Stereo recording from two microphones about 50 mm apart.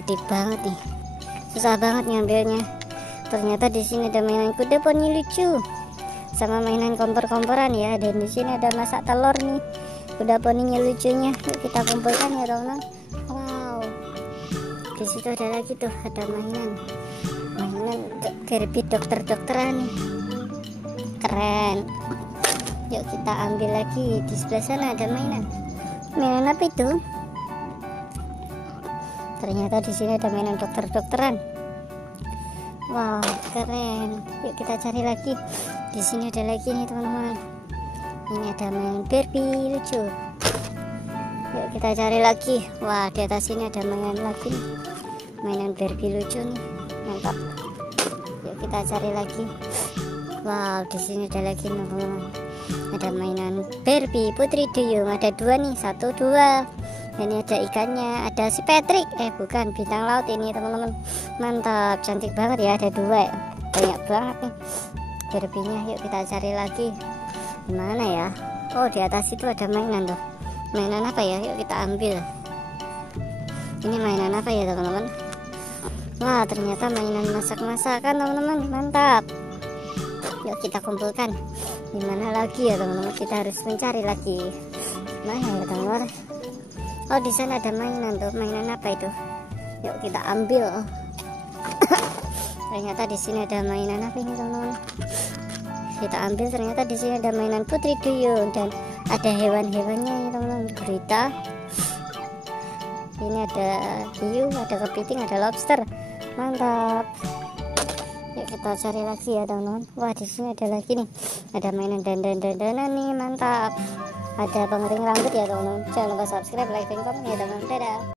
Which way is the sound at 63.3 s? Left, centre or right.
Centre.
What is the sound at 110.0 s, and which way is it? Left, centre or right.
Speech, right.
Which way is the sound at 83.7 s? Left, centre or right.
Left.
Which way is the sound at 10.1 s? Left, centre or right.
Centre.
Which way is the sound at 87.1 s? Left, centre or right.
Centre.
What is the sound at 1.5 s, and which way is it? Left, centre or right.
A woman's voice, centre.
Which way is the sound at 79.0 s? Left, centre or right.
Centre.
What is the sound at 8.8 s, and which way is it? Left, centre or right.
A woman's voice, left.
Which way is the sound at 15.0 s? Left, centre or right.
Right.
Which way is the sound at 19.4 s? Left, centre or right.
Centre.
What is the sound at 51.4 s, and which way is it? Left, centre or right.
Speech, centre.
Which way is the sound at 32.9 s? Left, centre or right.
Left.